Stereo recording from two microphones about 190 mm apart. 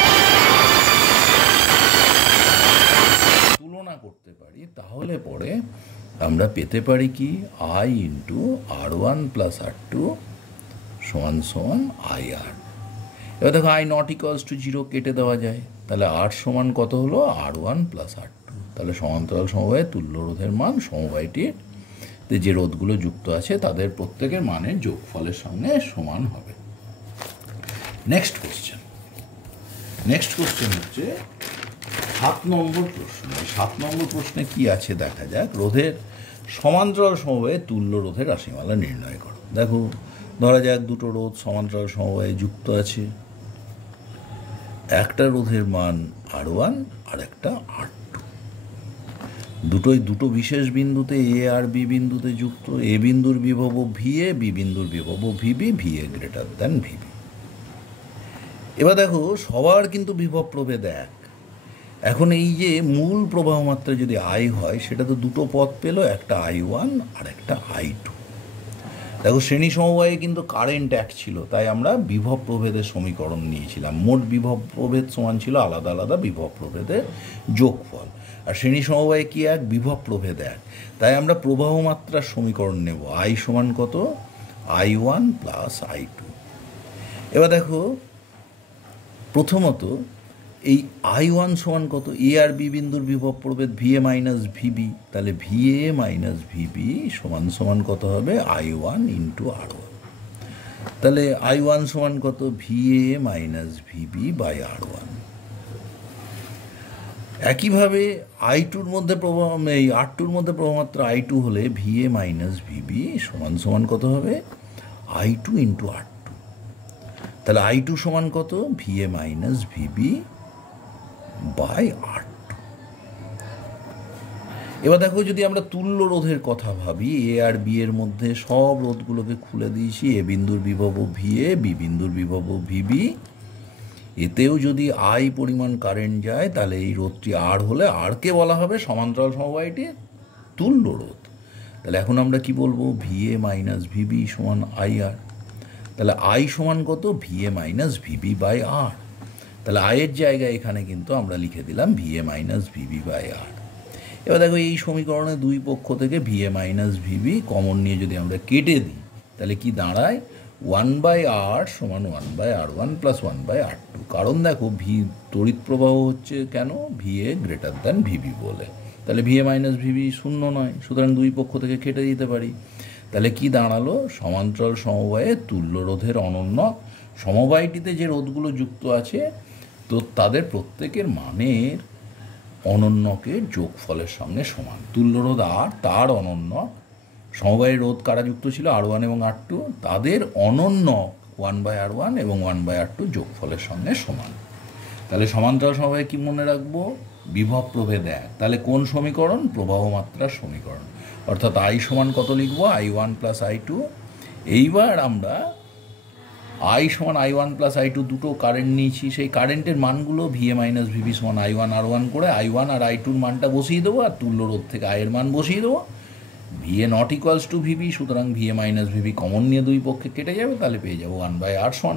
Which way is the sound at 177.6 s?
55° left (ahead or behind).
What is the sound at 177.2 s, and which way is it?
Speech, 55° left (ahead or behind).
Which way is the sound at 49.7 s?
55° left (ahead or behind).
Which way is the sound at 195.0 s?
50° left (ahead or behind).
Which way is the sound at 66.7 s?
50° left (ahead or behind).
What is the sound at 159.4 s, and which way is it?
Speech, 55° left (ahead or behind).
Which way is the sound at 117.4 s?
55° left (ahead or behind).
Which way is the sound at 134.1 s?
55° left (ahead or behind).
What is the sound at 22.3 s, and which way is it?
Speech, 55° left (ahead or behind).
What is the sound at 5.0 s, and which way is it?
Speech, 50° left (ahead or behind).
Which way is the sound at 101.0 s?
55° left (ahead or behind).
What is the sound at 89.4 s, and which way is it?
Speech, 60° left (ahead or behind).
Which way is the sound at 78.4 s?
45° left (ahead or behind).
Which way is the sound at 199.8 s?
50° left (ahead or behind).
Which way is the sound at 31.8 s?
60° left (ahead or behind).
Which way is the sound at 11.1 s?
50° left (ahead or behind).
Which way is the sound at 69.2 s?
50° left (ahead or behind).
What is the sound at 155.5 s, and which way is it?
Speech, 55° left (ahead or behind).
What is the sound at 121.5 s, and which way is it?
Speech, 55° left (ahead or behind).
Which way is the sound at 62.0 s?
55° left (ahead or behind).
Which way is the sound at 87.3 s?
50° left (ahead or behind).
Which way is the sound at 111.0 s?
55° left (ahead or behind).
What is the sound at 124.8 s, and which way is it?
Speech, 50° left (ahead or behind).